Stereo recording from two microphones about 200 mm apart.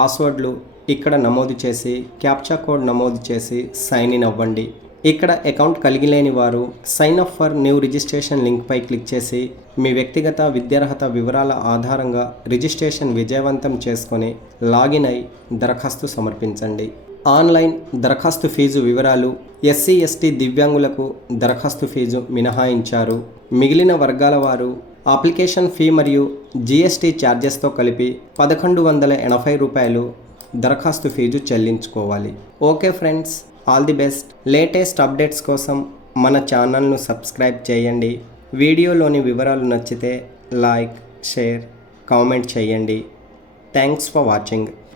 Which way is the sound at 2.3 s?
40° left (ahead or behind).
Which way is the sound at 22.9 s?
35° left (ahead or behind).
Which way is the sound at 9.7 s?
35° left (ahead or behind).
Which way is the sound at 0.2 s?
35° left (ahead or behind).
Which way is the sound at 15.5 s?
35° left (ahead or behind).